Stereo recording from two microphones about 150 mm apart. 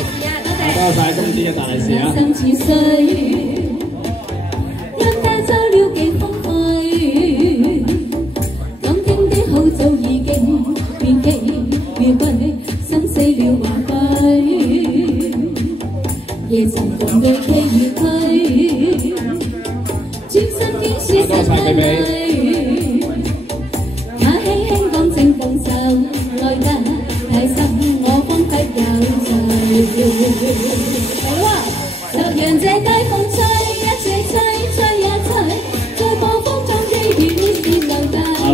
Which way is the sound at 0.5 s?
40° left (ahead or behind).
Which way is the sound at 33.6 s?
45° right (ahead or behind).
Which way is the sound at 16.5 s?
40° left (ahead or behind).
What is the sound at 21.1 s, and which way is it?
Music, 40° left (ahead or behind).